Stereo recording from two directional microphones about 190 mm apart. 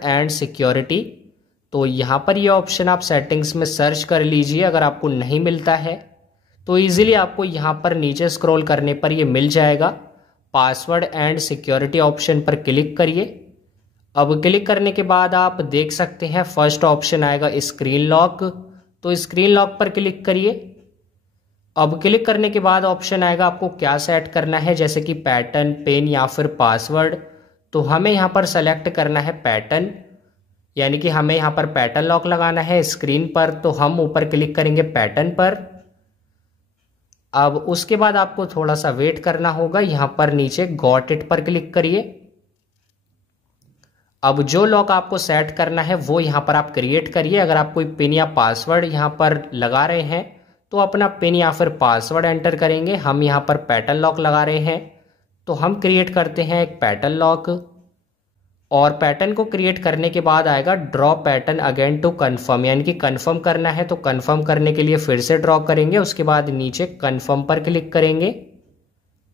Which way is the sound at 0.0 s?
20° left (ahead or behind).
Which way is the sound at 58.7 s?
20° left (ahead or behind).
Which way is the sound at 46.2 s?
20° left (ahead or behind).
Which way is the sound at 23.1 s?
20° left (ahead or behind).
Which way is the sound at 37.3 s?
20° left (ahead or behind).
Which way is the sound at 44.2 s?
20° left (ahead or behind).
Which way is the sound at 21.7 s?
20° left (ahead or behind).